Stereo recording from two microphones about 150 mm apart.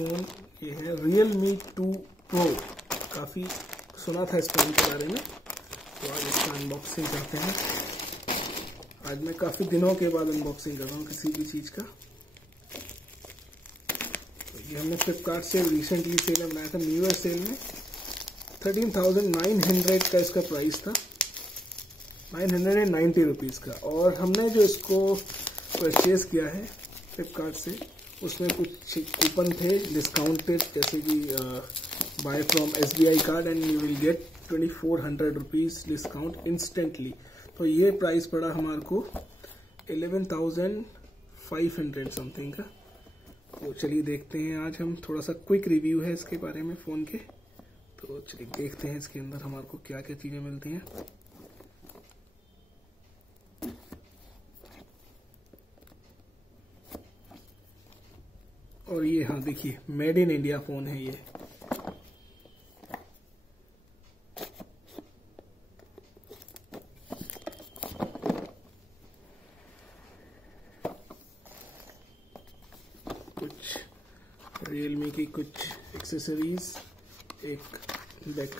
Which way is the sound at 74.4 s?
Centre (ahead or behind).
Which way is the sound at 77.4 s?
20° left (ahead or behind).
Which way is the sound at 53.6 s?
Centre (ahead or behind).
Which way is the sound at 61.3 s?
15° left (ahead or behind).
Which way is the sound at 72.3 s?
Centre (ahead or behind).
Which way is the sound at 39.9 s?
20° left (ahead or behind).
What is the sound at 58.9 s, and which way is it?
Speech, 10° left (ahead or behind).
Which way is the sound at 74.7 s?
15° left (ahead or behind).